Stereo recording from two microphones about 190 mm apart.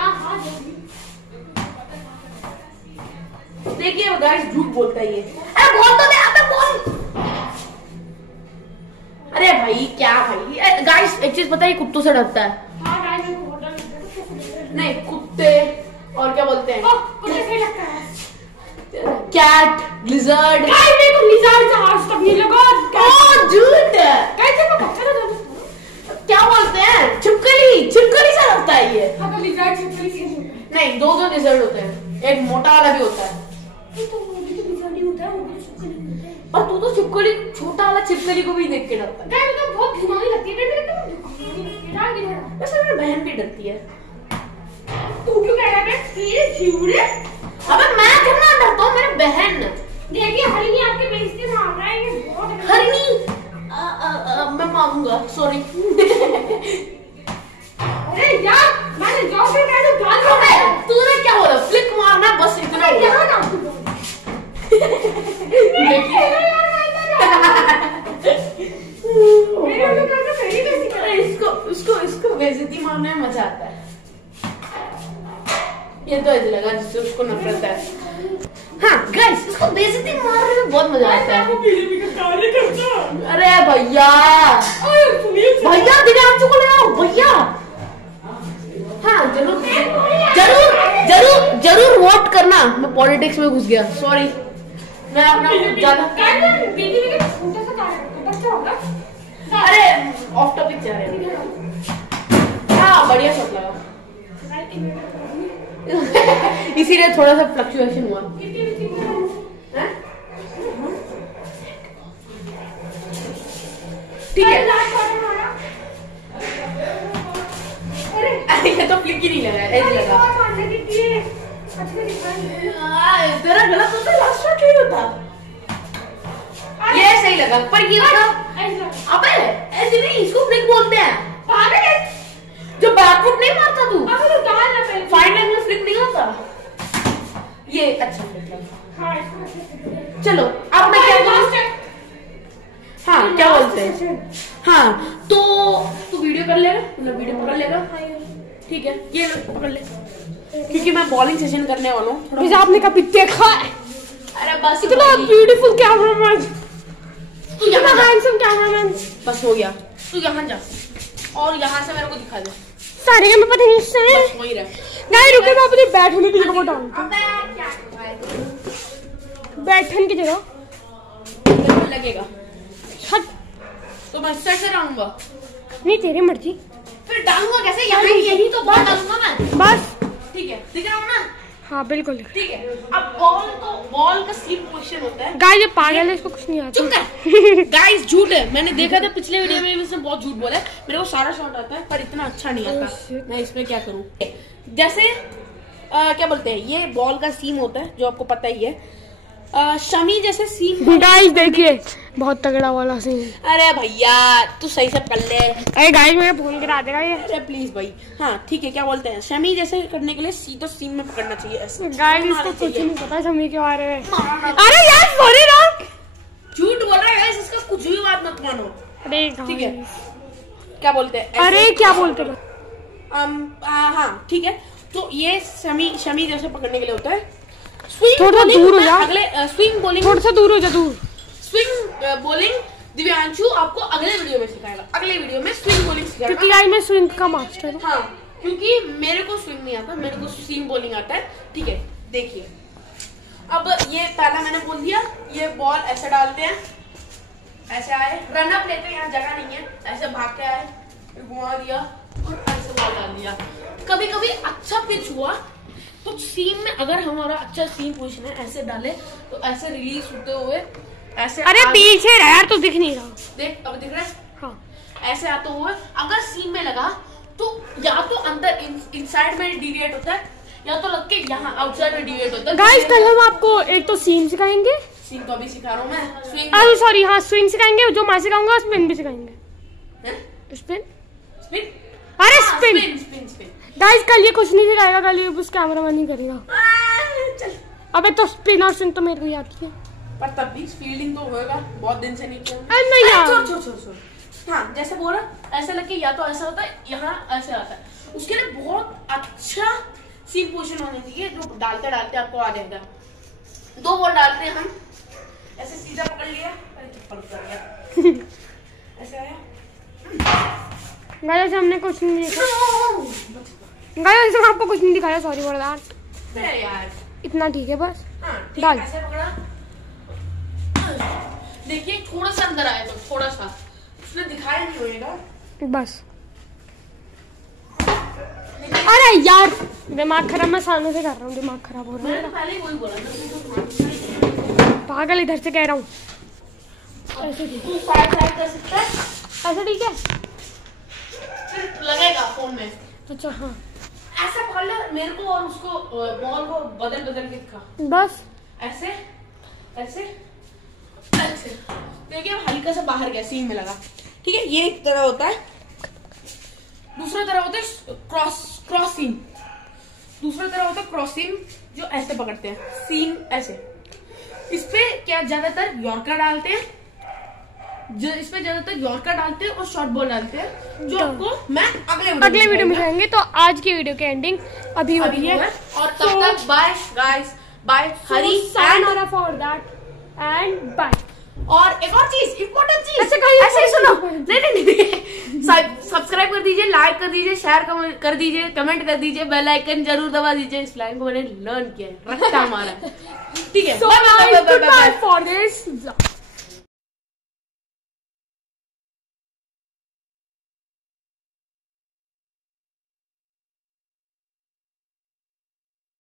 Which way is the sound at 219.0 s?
5° left (ahead or behind).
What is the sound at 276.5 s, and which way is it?
A woman's voice, 10° left (ahead or behind).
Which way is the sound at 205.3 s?
55° left (ahead or behind).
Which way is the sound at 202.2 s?
5° right (ahead or behind).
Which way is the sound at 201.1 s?
20° left (ahead or behind).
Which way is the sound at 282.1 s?
5° left (ahead or behind).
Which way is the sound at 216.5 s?
60° left (ahead or behind).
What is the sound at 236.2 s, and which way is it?
A woman's voice, 15° left (ahead or behind).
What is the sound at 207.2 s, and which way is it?
A woman's voice, 30° left (ahead or behind).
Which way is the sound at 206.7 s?
5° left (ahead or behind).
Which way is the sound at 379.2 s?
20° left (ahead or behind).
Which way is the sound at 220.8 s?
20° left (ahead or behind).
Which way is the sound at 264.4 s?
10° left (ahead or behind).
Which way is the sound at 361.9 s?
15° left (ahead or behind).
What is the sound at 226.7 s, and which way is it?
A woman's voice, 20° left (ahead or behind).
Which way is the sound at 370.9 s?
25° left (ahead or behind).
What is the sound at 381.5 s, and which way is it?
A woman's voice, 35° right (ahead or behind).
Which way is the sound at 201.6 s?
10° left (ahead or behind).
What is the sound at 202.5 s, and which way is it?
A woman's voice, 20° left (ahead or behind).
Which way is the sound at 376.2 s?
5° right (ahead or behind).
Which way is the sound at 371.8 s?
10° left (ahead or behind).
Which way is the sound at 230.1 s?
25° left (ahead or behind).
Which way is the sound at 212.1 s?
10° left (ahead or behind).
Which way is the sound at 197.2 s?
40° left (ahead or behind).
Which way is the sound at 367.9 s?
20° left (ahead or behind).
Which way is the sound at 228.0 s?
20° left (ahead or behind).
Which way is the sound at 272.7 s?
20° left (ahead or behind).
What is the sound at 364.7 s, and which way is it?
A woman's voice, 20° left (ahead or behind).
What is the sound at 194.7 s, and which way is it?
A woman's voice, 30° left (ahead or behind).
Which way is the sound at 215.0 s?
5° left (ahead or behind).